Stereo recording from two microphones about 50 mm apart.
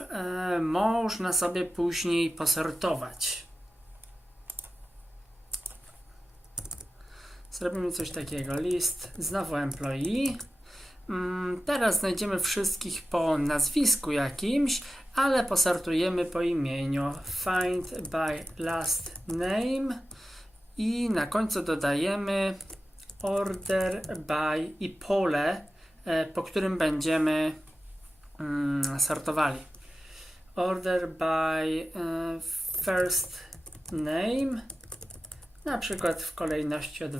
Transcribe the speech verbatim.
e, można sobie później posortować. Zrobimy coś takiego. List, znowu employee. Mm, teraz znajdziemy wszystkich po nazwisku jakimś, ale posortujemy po imieniu. Find by last name i na końcu dodajemy order by i pole, e, po którym będziemy mm, sortowali. Order by e, first name, na przykład w kolejności od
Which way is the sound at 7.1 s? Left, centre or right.
Centre.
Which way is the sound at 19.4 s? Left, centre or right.
Centre.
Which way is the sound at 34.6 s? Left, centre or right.
Centre.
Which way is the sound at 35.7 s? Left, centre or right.
Centre.